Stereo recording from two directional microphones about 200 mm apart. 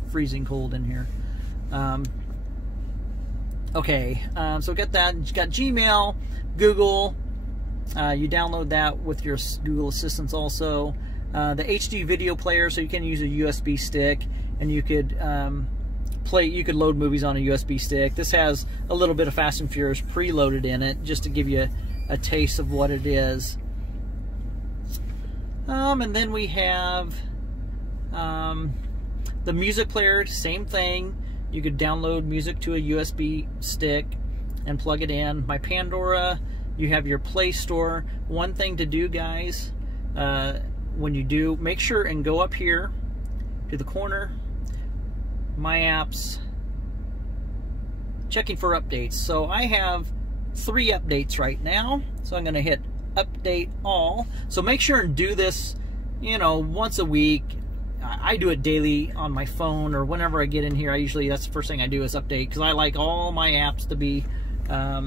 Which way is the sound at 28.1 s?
25° right (ahead or behind).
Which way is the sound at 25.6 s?
25° right (ahead or behind).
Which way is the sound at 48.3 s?
25° right (ahead or behind).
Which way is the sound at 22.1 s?
20° right (ahead or behind).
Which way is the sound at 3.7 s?
20° right (ahead or behind).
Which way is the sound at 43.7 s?
20° right (ahead or behind).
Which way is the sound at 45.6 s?
20° right (ahead or behind).